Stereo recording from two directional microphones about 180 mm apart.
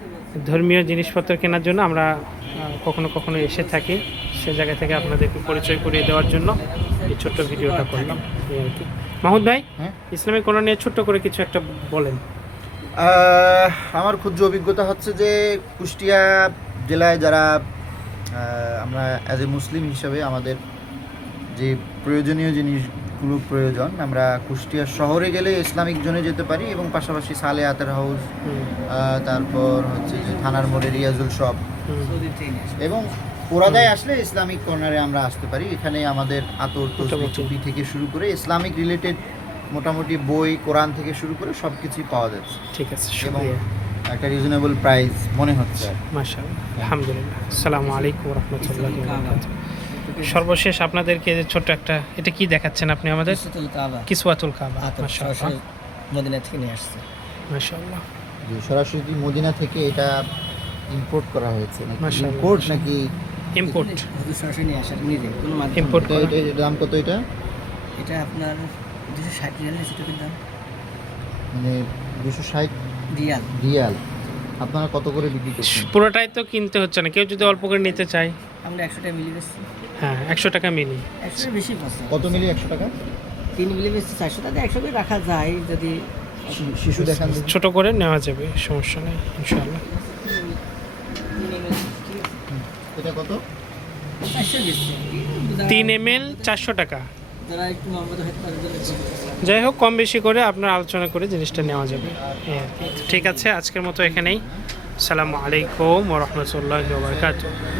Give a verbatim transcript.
ধর্মীয় জিনিসপত্র কেনার জন্য আমরা কখনো কখনো এসে থাকি। সে জায়গা থেকে আপনাদেরকে পরিচয় করিয়ে দেওয়ার জন্য এই ছোট্ট ভিডিওটা করলাম এই আর কি। মাহমুদ ভাই, ইসলামিক কোরআন নিয়ে ছোট্ট করে কিছু একটা বলেন। আমার ক্ষুদ্র অভিজ্ঞতা হচ্ছে যে কুষ্টিয়া জেলায় যারা আমরা অ্যাজ এ মুসলিম হিসাবে আমাদের যে প্রয়োজনীয় জিনিসগুলো প্রয়োজন, আমরা কুষ্টিয়া শহরে গেলে ইসলামিক জোনে যেতে পারি এবং পাশাপাশি সালে আতের হাউস, তারপর হচ্ছে যে থানার মোড়ে রিয়াজুল শপ এবং পোড়াদায় আসলে ইসলামিক কর্নারে আমরা আসতে পারি। এখানে আমাদের আতর টুপি থেকে শুরু করে ইসলামিক রিলেটেড মোটামুটি বই, কোরআন থেকে শুরু করে সব কিছুই পাওয়া যাচ্ছে। ঠিক আছে, এবং একটা রিজনেবল প্রাইস মনে হচ্ছে। মাশাআল্লাহ, আলহামদুলিল্লাহ। আসসালামু আলাইকুম ওয়া রাহমাতুল্লাহি ওয়া বারাকাতুহু। সর্বশেষ আপনাদেরকে ছোট্ট একটা, এটা কি দেখাচ্ছেন আপনি আমাদের? কিসওয়াতুল কাবা। কিসওয়াতুল কাবা, মাশাআল্লাহ, মদিনা থেকে নিয়ে আসছে। মাশাআল্লাহ, যে সরাসরি মদিনা থেকে এটা ইম্পোর্ট করা হয়েছে। ইম্পোর্ট নাকি ইম্পোর্ট? সরাসরি নিয়ে আসা, নিজে কোনো মাধ্যম ইম্পোর্ট। এটার দাম কত? এটা এটা আপনার দুশো ষাট রিয়াল আছে। এটার দাম মানে দুশো ষাট রিয়াল। রিয়াল আপনারা কত করে বিক্রি করছেন? পুরোটাই তো কিনতে হচ্ছে না, কেউ যদি অল্প করে নিতে চায় আমরা একশো টাকা মিলি বেচছি। হ্যাঁ, একশো টাকা মিলি। একশো বেশি পাচ্ছে। কত মিলি? একশো টাকা। তিন মিলি বেচছি চারশো টাকা। একশো করে রাখা যায়, যদি শিশু দেখান ছোট করে নেওয়া যাবে, সমস্যা নেই ইনশাআল্লাহ। এটা কত? চারশো দিচ্ছি। তিন এম এল চারশো টাকা। যারা একটু মোহাম্মদ হতে পারে, যাই হোক কম বেশি করে আপনার আলোচনা করে জিনিসটা নেওয়া যাবে। ঠিক আছে, আজকের মতো এখানেই। আসসালামু আলাইকুম ওয়া রাহমাতুল্লাহি ওয়া বারাকাতুহু।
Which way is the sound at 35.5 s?
5° left (ahead or behind).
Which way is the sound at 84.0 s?
15° left (ahead or behind).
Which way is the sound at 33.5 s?
35° right (ahead or behind).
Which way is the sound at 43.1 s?
5° left (ahead or behind).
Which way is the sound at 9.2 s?
10° right (ahead or behind).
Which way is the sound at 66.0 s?
30° right (ahead or behind).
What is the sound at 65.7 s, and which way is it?
Speech, 5° right (ahead or behind).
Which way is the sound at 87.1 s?
Centre (ahead or behind).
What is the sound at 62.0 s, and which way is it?
Speech, 10° right (ahead or behind).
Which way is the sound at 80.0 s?
Centre (ahead or behind).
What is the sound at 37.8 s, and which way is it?
Speech, centre (ahead or behind).